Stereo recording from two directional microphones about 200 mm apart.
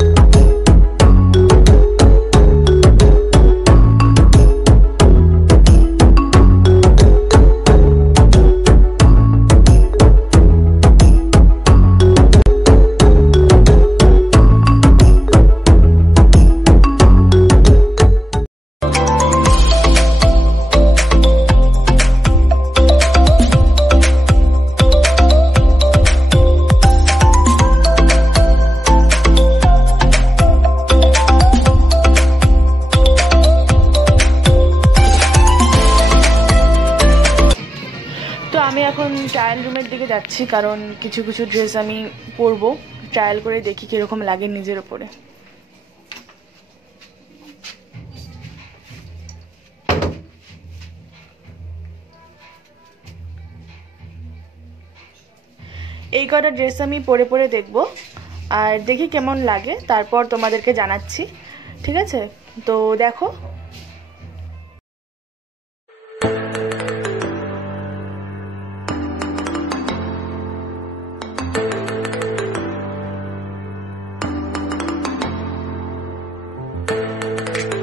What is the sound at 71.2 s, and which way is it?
Music, centre (ahead or behind).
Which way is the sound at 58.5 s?
20° right (ahead or behind).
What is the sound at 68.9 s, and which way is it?
Music, centre (ahead or behind).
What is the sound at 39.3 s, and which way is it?
A woman's voice, 25° right (ahead or behind).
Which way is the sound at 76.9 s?
Centre (ahead or behind).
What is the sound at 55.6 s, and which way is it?
A woman's voice, 25° right (ahead or behind).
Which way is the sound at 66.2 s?
Centre (ahead or behind).